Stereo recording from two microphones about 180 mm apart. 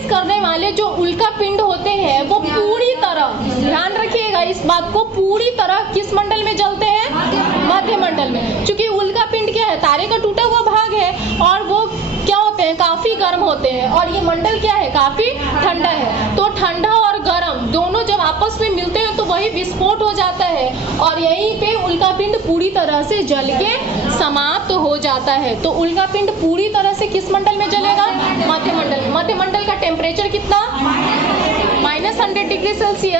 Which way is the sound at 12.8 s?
35° right (ahead or behind).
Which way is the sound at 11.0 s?
35° right (ahead or behind).